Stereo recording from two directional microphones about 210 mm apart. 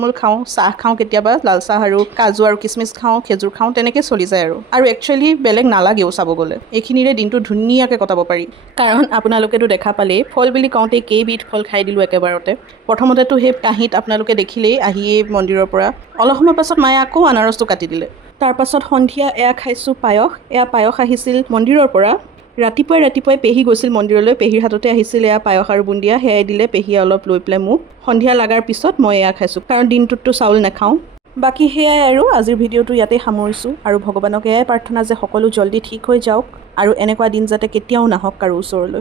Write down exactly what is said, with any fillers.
মূল খাওঁ, চাহ খাওঁ, কেতিয়াবা লাল চাহ আৰু কাজু আৰু কিচমিচ খাওঁ, খেজুৰ খাওঁ, তেনেকৈ চলি যায় আৰু আৰু একচুৱেলি বেলেগ নালাগেও চাব গ'লে। এইখিনিৰে দিনটো ধুনীয়াকৈ কটাব পাৰি। কাৰণ আপোনালোকেতো দেখা পালেই ফল বুলি কওঁতে কেইবিধ ফল খাই দিলোঁ একেবাৰতে। প্ৰথমতেতো সেই কাঁহীত আপোনালোকে দেখিলেই আহিয়েই মন্দিৰৰ পৰা অলপ সময় পাছত মায়ে আকৌ আনাৰসটো কাটি দিলে। তাৰপাছত সন্ধিয়া এয়া খাইছোঁ পায়স। এয়া পায়স আহিছিল মন্দিৰৰ পৰা। ৰাতিপুৱাই ৰাতিপুৱাই পেহী গৈছিল মন্দিৰলৈ। পেহীৰ হাততে আহিছিল এয়া পায়স আৰু বুন্দিয়া। সেয়াই দিলে পেহীয়ে অলপ লৈ পেলাই মোক। সন্ধিয়া লগাৰ পিছত মই এয়া খাইছোঁ, কাৰণ দিনটোততো চাউল নাখাওঁ। বাকী সেয়াই আৰু আজিৰ ভিডিঅ'টো ইয়াতে সামৰিছোঁ আৰু ভগৱানক এয়াই প্ৰাৰ্থনা যে সকলো জল্দি ঠিক হৈ যাওক আৰু এনেকুৱা দিন যাতে কেতিয়াও নাহক কাৰো ওচৰলৈ।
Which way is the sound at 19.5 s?
25° right (ahead or behind).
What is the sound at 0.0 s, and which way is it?
Speech, 15° right (ahead or behind).